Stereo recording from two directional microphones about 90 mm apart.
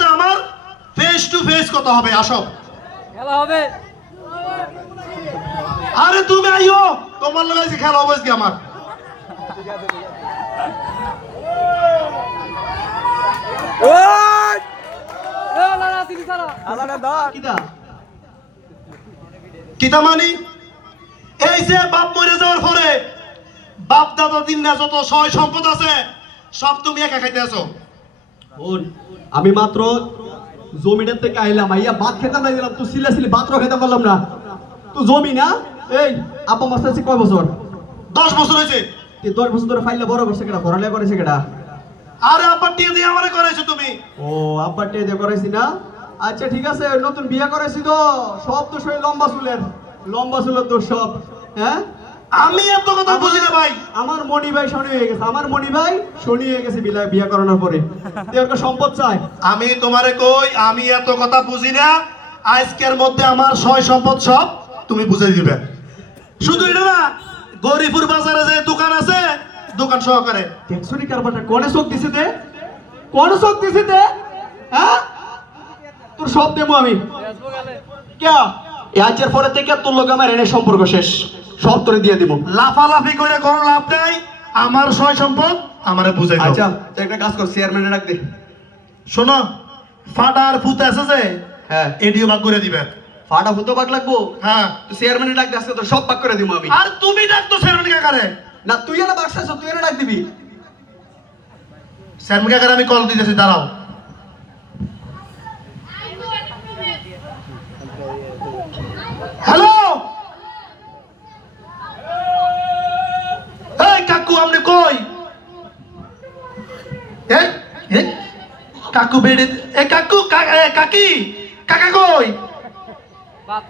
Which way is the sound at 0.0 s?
40° left (ahead or behind).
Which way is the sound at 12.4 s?
40° left (ahead or behind).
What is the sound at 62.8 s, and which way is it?
A man's voice, 40° left (ahead or behind).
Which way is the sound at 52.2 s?
35° left (ahead or behind).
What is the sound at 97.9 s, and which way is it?
A man's voice, 40° left (ahead or behind).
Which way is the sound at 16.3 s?
15° left (ahead or behind).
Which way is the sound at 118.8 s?
40° left (ahead or behind).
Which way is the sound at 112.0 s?
30° left (ahead or behind).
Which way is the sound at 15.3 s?
35° left (ahead or behind).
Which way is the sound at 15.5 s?
10° left (ahead or behind).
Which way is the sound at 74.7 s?
25° left (ahead or behind).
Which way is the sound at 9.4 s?
30° left (ahead or behind).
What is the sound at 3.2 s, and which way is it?
A man's voice, 15° left (ahead or behind).